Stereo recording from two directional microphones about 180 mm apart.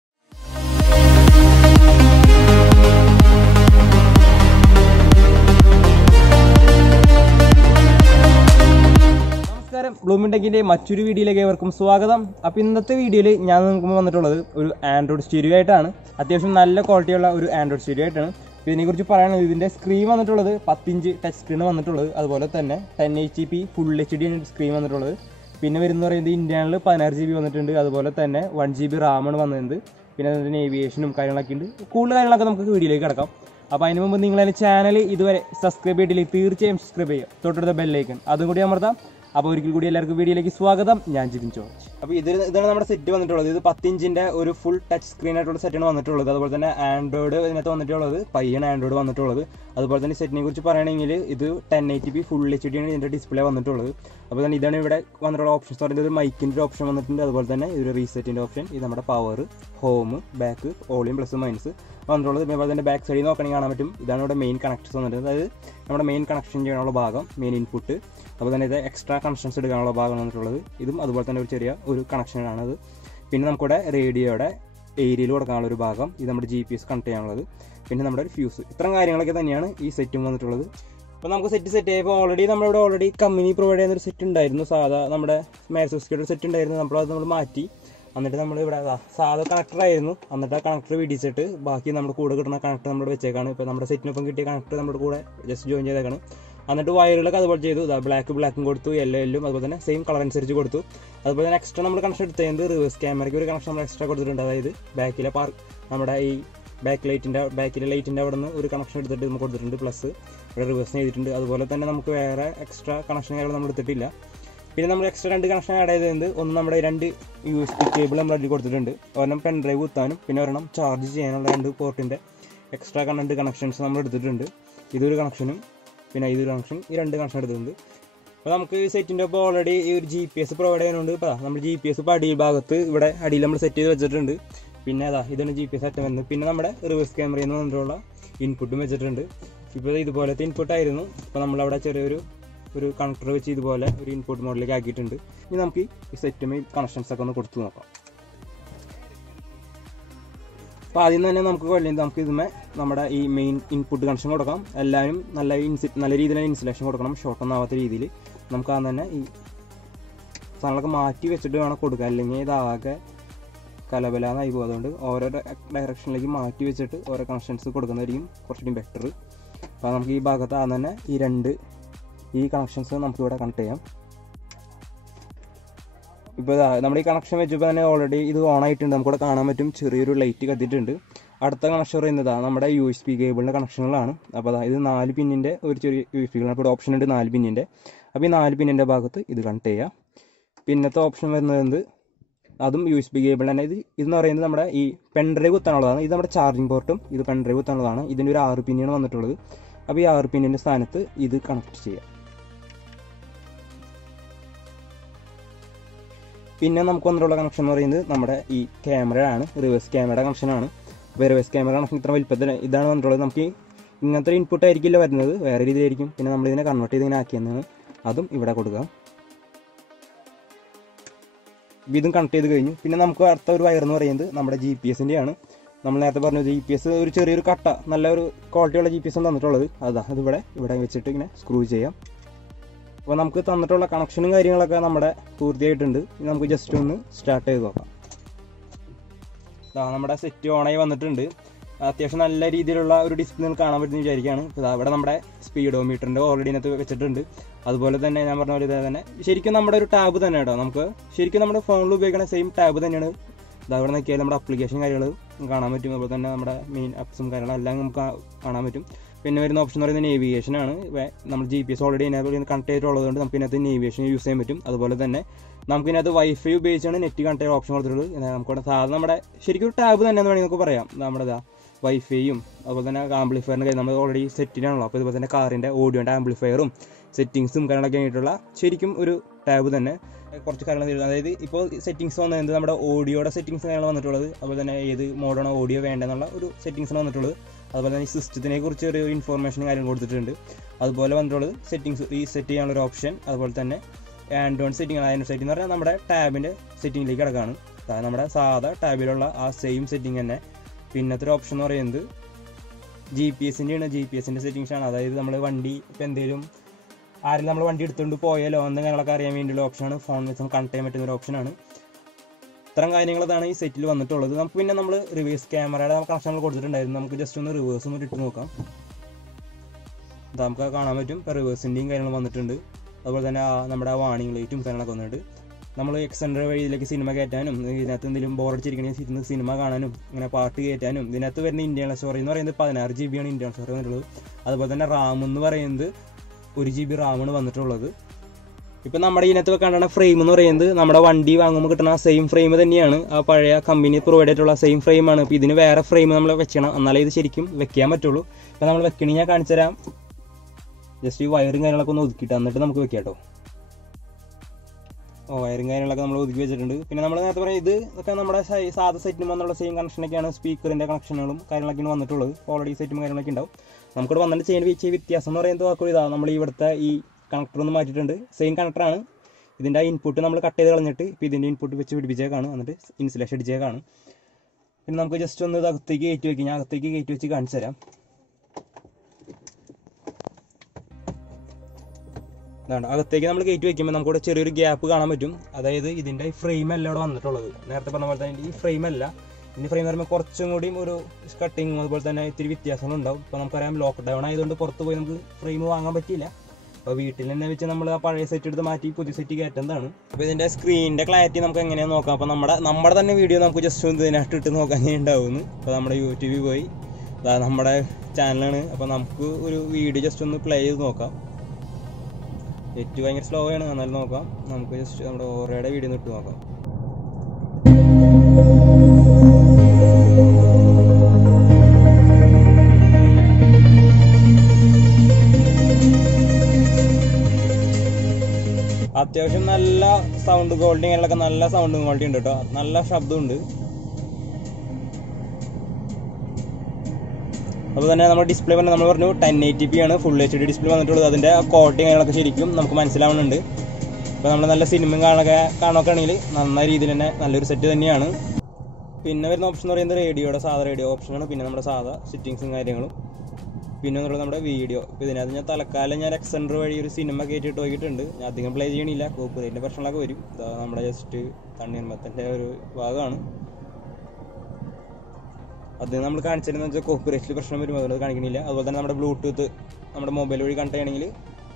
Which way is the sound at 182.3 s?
25° left (ahead or behind).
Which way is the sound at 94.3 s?
35° left (ahead or behind).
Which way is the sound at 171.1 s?
45° left (ahead or behind).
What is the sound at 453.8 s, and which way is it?
Speech, 45° left (ahead or behind).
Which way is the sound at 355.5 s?
40° left (ahead or behind).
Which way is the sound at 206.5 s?
40° left (ahead or behind).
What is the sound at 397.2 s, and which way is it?
A man's voice, 35° left (ahead or behind).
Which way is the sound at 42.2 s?
40° left (ahead or behind).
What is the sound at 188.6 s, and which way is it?
A man's voice, 35° left (ahead or behind).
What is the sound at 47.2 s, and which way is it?
Speech, 40° left (ahead or behind).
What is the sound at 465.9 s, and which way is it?
Speech, 40° left (ahead or behind).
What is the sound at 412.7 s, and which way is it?
A man's voice, 40° left (ahead or behind).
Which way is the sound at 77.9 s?
30° left (ahead or behind).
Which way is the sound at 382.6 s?
45° left (ahead or behind).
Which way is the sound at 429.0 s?
45° left (ahead or behind).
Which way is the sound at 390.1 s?
35° left (ahead or behind).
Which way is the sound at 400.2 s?
50° left (ahead or behind).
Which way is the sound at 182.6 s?
40° left (ahead or behind).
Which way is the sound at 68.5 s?
35° left (ahead or behind).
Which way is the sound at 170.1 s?
40° left (ahead or behind).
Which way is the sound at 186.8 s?
30° left (ahead or behind).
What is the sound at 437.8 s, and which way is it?
Speech, 40° left (ahead or behind).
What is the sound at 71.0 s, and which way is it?
Speech, 35° left (ahead or behind).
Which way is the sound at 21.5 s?
25° right (ahead or behind).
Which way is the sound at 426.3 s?
40° right (ahead or behind).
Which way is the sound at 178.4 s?
30° left (ahead or behind).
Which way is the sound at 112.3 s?
35° left (ahead or behind).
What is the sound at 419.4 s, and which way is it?
Music, 35° right (ahead or behind).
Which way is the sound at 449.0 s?
40° left (ahead or behind).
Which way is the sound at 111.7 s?
35° left (ahead or behind).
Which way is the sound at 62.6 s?
45° left (ahead or behind).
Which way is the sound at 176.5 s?
35° left (ahead or behind).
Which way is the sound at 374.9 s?
40° left (ahead or behind).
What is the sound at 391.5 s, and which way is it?
Speech, 45° left (ahead or behind).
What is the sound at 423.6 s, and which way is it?
Music, 40° right (ahead or behind).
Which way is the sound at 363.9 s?
40° left (ahead or behind).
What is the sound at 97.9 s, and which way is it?
Speech, 45° left (ahead or behind).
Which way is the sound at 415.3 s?
45° left (ahead or behind).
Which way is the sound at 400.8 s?
40° left (ahead or behind).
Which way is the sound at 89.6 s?
25° left (ahead or behind).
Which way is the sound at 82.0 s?
30° left (ahead or behind).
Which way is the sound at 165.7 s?
40° left (ahead or behind).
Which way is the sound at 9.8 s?
15° right (ahead or behind).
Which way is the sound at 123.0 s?
35° left (ahead or behind).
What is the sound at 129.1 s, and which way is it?
Speech, 30° left (ahead or behind).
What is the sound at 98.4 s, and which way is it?
Speech, 30° left (ahead or behind).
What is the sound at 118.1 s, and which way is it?
Speech, 35° left (ahead or behind).